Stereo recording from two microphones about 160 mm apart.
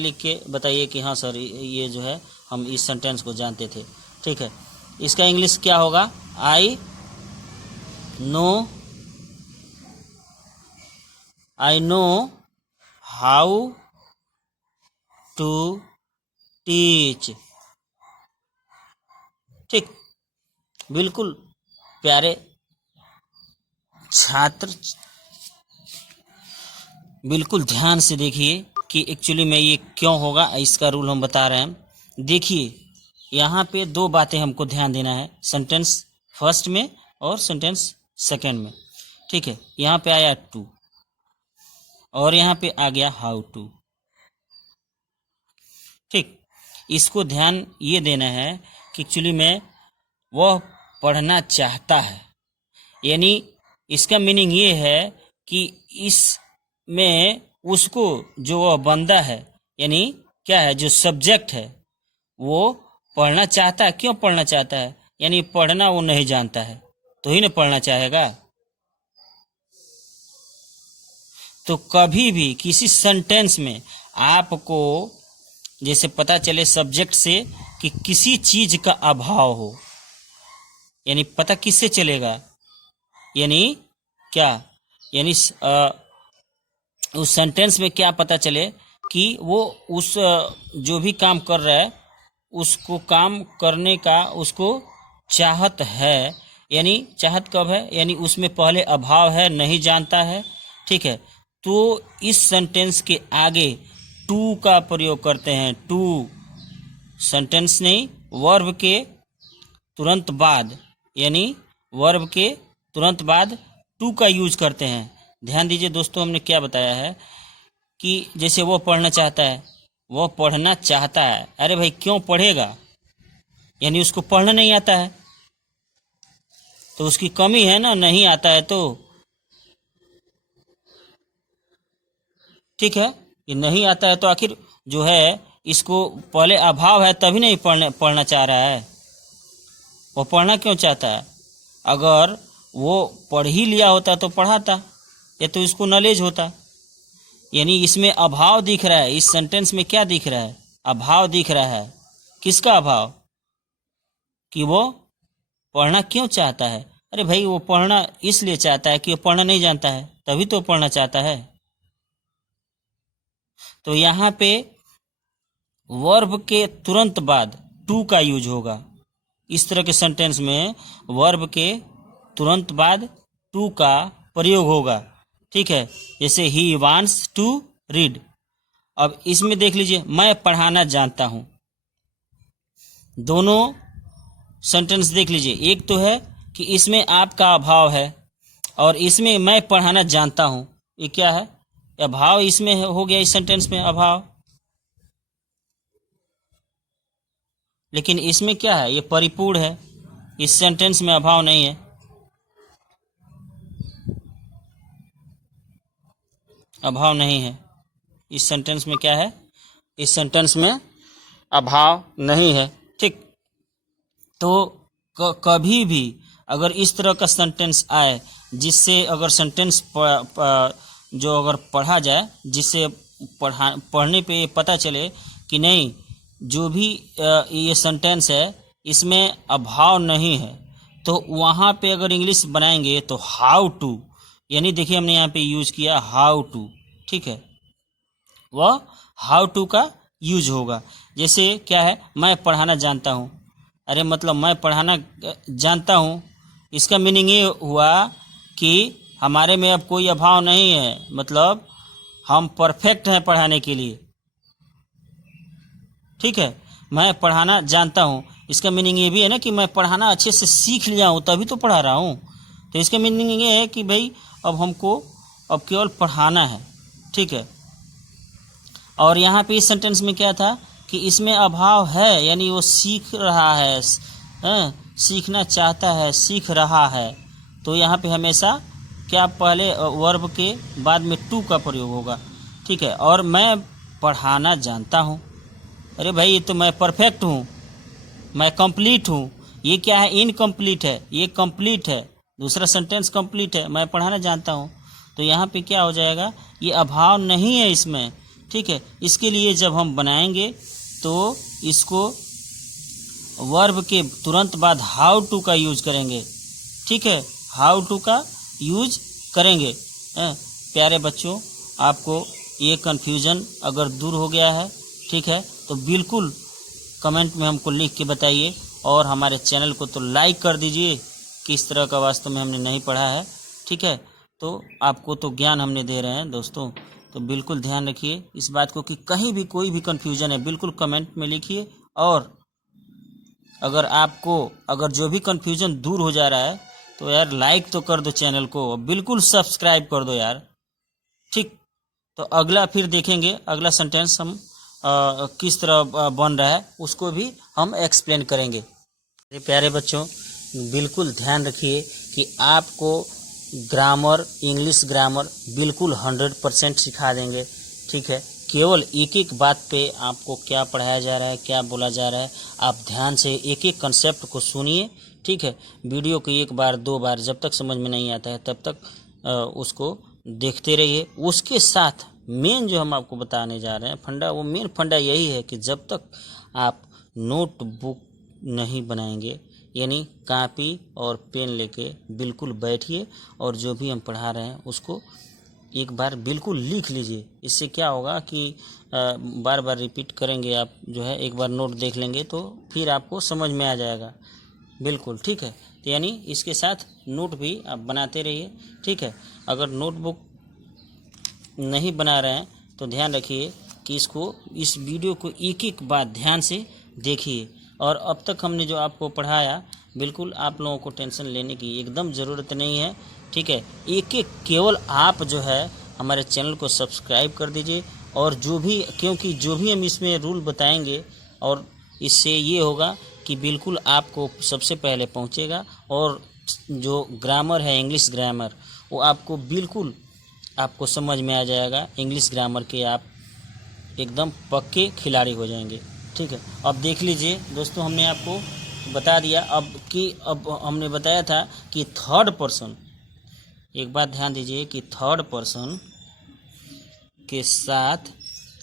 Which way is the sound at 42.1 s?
45° right (ahead or behind).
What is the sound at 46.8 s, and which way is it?
Speech, 45° right (ahead or behind).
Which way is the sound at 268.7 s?
30° right (ahead or behind).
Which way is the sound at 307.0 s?
35° right (ahead or behind).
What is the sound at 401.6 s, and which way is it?
A man's voice, 30° right (ahead or behind).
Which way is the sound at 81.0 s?
45° right (ahead or behind).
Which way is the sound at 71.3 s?
45° right (ahead or behind).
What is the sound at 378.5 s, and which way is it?
Speech, 30° right (ahead or behind).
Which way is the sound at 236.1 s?
40° right (ahead or behind).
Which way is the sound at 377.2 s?
30° right (ahead or behind).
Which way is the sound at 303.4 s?
35° right (ahead or behind).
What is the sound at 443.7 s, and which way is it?
A man's voice, 30° right (ahead or behind).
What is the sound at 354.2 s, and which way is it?
Speech, 20° right (ahead or behind).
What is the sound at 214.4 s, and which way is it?
Speech, 30° right (ahead or behind).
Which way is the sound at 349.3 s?
10° right (ahead or behind).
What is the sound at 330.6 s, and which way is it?
Speech, 30° right (ahead or behind).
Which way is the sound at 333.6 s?
30° right (ahead or behind).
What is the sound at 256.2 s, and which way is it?
A man's voice, 35° right (ahead or behind).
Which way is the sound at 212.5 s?
35° right (ahead or behind).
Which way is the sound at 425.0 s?
30° right (ahead or behind).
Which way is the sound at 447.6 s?
35° right (ahead or behind).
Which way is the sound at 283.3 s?
35° right (ahead or behind).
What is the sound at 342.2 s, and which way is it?
Speech, 25° right (ahead or behind).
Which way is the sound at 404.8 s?
40° right (ahead or behind).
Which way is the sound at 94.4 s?
50° right (ahead or behind).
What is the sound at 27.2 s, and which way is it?
A man's voice, 35° right (ahead or behind).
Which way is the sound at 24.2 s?
20° right (ahead or behind).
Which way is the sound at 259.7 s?
30° right (ahead or behind).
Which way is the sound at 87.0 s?
45° right (ahead or behind).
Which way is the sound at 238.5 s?
35° right (ahead or behind).